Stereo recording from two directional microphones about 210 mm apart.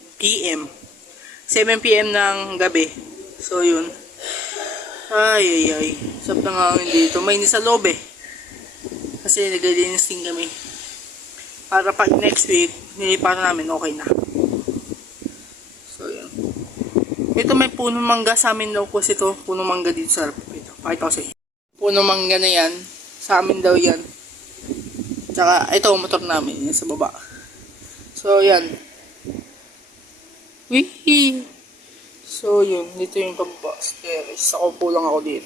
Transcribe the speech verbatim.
P M seven P M ng gabi. So yun. Ay ay ay. Sap na nga dito. May sa loob eh. Kasi naglilinis din kami. Para pag next week, nilipatan namin, okay na. So yun. Ito may puno mangga sa amin daw kasi ito. Puno mangga dito sa harap. Ito. Pakita ko sa inyo. Puno mangga na yan. Sa amin daw yan. Tsaka ito motor namin. Yan sa baba. So yan. Wihee! So yun, dito yung pagbasteris. Ako po lang ako dito.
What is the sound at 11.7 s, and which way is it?
Speech, 10° right (ahead or behind).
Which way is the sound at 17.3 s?
15° right (ahead or behind).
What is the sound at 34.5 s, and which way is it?
Speech, 10° right (ahead or behind).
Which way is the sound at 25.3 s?
15° right (ahead or behind).